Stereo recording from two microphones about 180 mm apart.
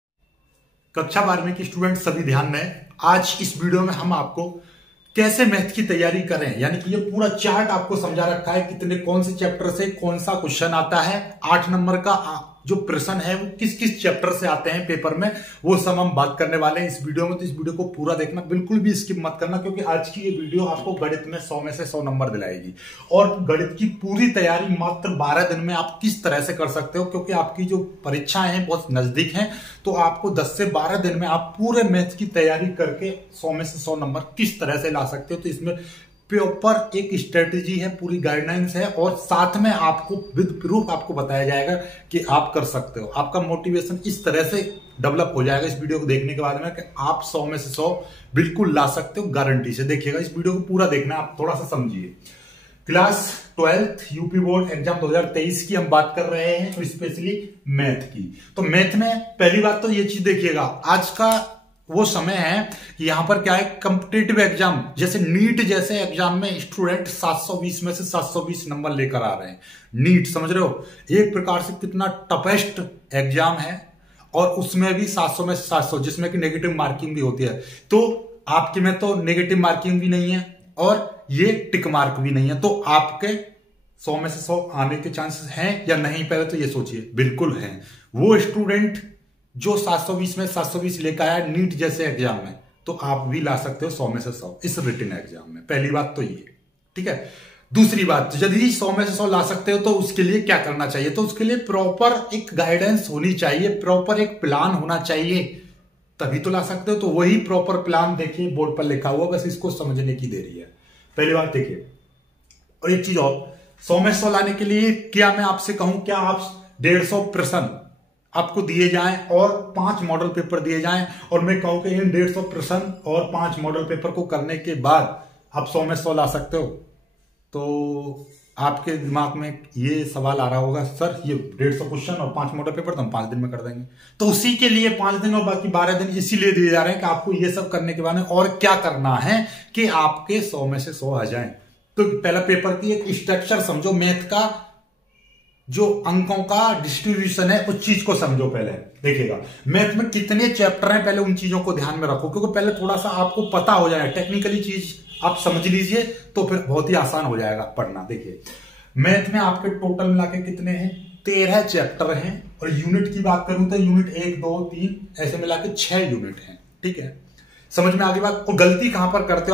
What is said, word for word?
कक्षा बारहवीं के स्टूडेंट सभी ध्यान में। आज इस वीडियो में हम आपको कैसे मैथ की तैयारी करें, यानी कि ये पूरा चार्ट आपको समझा रखा है कितने कौन से चैप्टर से कौन सा क्वेश्चन आता है, आठ नंबर का जो प्रश्न है वो किस किस चैप्टर से आते हैं पेपर में, वो सब हम बात करने वाले हैं इस वीडियो में। तो इस वीडियो को पूरा देखना, बिल्कुल भी स्किप मत करना, क्योंकि आज की ये वीडियो आपको गणित में सौ में से सौ नंबर दिलाएगी। और गणित की पूरी तैयारी मात्र बारह दिन में आप किस तरह से कर सकते हो, क्योंकि आपकी जो परीक्षाएं हैं बहुत नजदीक हैं, तो आपको दस से बारह दिन में आप पूरे मैथ की तैयारी करके सौ में से सौ नंबर किस तरह से ला सकते हो। तो इसमें प्रॉपर एक स्ट्रेटेजी है, पूरी गाइडलाइंस है, और साथ में आपको विद प्रूफ आपको बताया जाएगा कि आप कर सकते हो। आपका मोटिवेशन इस तरह से डेवलप हो जाएगा इस वीडियो को देखने के बाद में कि आप सौ में से सौ बिल्कुल ला सकते हो गारंटी से। देखिएगा, इस वीडियो को पूरा देखना, आप थोड़ा सा समझिए। Class twelfth UP board exam दो हज़ार तेईस की हम बात कर रहे हैं, तो स्पेशली मैथ की। तो मैथ में पहली बात तो ये चीज देखिएगा, आज का वो समय है कि यहां पर क्या है, कॉम्पिटिटिव एग्जाम जैसे नीट जैसे एग्जाम में स्टूडेंट सात सौ बीस में से सात सौ बीस नंबर लेकर आ रहे हैं। नीट समझ रहे हो, एक प्रकार से कितना टफेस्ट एग्जाम है, और उसमें भी सात सौ में से सात सौ, जिसमें कि नेगेटिव मार्किंग भी होती है। तो आपके में तो नेगेटिव मार्किंग भी नहीं है और ये टिक मार्क भी नहीं है, तो आपके सौ में से सौ आने के चांसेस हैं या नहीं, पहले तो ये सोचिए। बिल्कुल है। वो स्टूडेंट जो सात सौ बीस में सात सौ बीस लेकर आया नीट जैसे एग्जाम में, तो आप भी ला सकते हो सौ में से सौ इस रिटन एग्जाम में। पहली बात तो ये, ठीक है। दूसरी बात, यदि सौ में से सौ ला सकते हो तो उसके लिए क्या करना चाहिए, तो उसके लिए प्रॉपर एक गाइडेंस होनी चाहिए, प्रॉपर एक प्लान होना चाहिए, तभी तो ला सकते हो। तो वही प्रॉपर प्लान देखिए बोर्ड पर लिखा हुआ, बस इसको समझने की देरी है। पहली बात देखिए, और एक चीज और, सौ में सौ लाने के लिए क्या मैं आपसे कहूं, क्या आप डेढ़ सौ प्रश्न आपको दिए जाएं और पांच मॉडल पेपर दिए जाएं, और मैं कहूं कि इन डेढ़ सौ प्रश्न और पांच मॉडल पेपर को करने के बाद आप सौ में सौ ला सकते हो, तो आपके दिमाग में ये सवाल आ रहा होगा, सर ये डेढ़ सौ क्वेश्चन और पांच मॉडल पेपर तो हम पांच दिन में कर देंगे। तो उसी के लिए पांच दिन और बाकी बारह दिन इसीलिए दिए जा रहे हैं कि आपको ये सब करने के बाद में और क्या करना है कि आपके सौ में से सौ आ जाए। तो पहला पेपर की एक स्ट्रक्चर समझो, मैथ का जो अंकों का डिस्ट्रीब्यूशन है उस चीज को समझो। पहले देखिएगा मैथ में कितने चैप्टर हैं, पहले उन चीजों को ध्यान में रखो, क्योंकि पहले थोड़ा सा आपको पता हो जाए, टेक्निकली चीज आप समझ लीजिए तो फिर बहुत ही आसान हो जाएगा पढ़ना। देखिए मैथ में आपके टोटल मिला के कितने हैं, तेरह चैप्टर हैं, और यूनिट की बात करूं तो यूनिट एक दो तीन ऐसे मिला के छह यूनिट हैं, ठीक है। समझ में आगे बात। और गलती कहां पर करते हो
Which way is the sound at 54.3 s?
10° left (ahead or behind).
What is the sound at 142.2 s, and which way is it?
A man's voice, 10° left (ahead or behind).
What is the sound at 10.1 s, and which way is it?
Speech, 5° left (ahead or behind).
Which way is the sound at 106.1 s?
5° left (ahead or behind).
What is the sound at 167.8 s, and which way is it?
A man's voice, 15° left (ahead or behind).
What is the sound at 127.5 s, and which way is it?
Mantra, 5° left (ahead or behind).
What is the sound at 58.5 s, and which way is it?
Speech, 5° left (ahead or behind).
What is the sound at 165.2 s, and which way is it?
Speech, 25° left (ahead or behind).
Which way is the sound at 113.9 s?
Centre (ahead or behind).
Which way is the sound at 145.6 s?
20° left (ahead or behind).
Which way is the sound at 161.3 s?
20° left (ahead or behind).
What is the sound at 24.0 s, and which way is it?
Speech, 5° left (ahead or behind).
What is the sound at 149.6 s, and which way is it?
A man's voice, 20° left (ahead or behind).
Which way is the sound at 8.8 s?
30° left (ahead or behind).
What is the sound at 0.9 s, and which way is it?
Speech, 5° right (ahead or behind).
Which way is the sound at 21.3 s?
5° left (ahead or behind).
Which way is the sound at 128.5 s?
Centre (ahead or behind).